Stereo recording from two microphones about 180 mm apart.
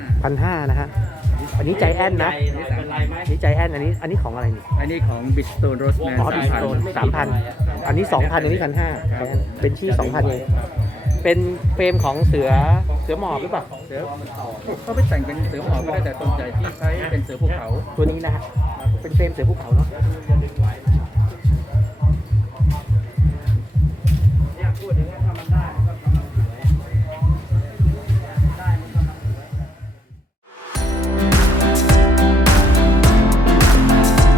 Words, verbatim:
พันห้านะฮะอันนี้ใจแอนนะนี่ใจแอนอันนี้อันนี้ของอะไรนี่อันนี้ของบิสโตนโรสแมนอ๋อบิสโตนสามพันอันนี้สองพันอันนี้พันห้าเป็นชี่สองพันเองเป็นเฟรมของเสือเสือหมอบหรือเปล่าเสือเขาไปแต่งเป็นเสือหมอบก็ได้แต่ตรงใจที่ใช้เป็นเสือภูเขาตัวนี้นะฮะเป็นเฟรมเสือภูเขาเนาะ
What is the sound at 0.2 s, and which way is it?
Speech, 20° left (ahead or behind).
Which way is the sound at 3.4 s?
10° left (ahead or behind).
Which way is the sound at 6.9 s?
10° left (ahead or behind).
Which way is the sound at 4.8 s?
75° left (ahead or behind).